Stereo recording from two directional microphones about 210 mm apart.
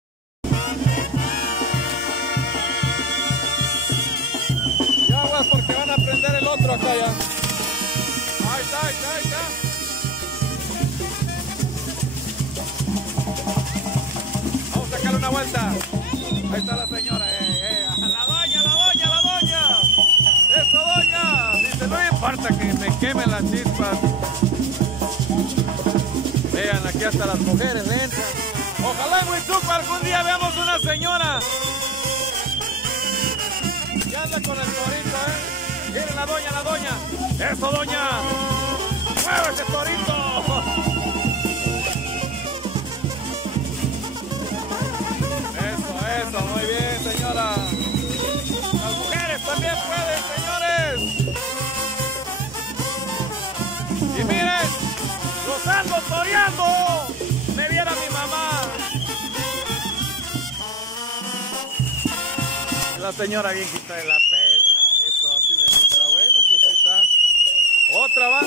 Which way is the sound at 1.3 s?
45° left (ahead or behind).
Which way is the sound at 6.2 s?
30° left (ahead or behind).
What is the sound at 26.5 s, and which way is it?
Music, 5° right (ahead or behind).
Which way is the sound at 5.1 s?
15° left (ahead or behind).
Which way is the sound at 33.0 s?
45° right (ahead or behind).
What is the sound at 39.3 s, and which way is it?
Music, 5° right (ahead or behind).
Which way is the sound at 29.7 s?
Centre (ahead or behind).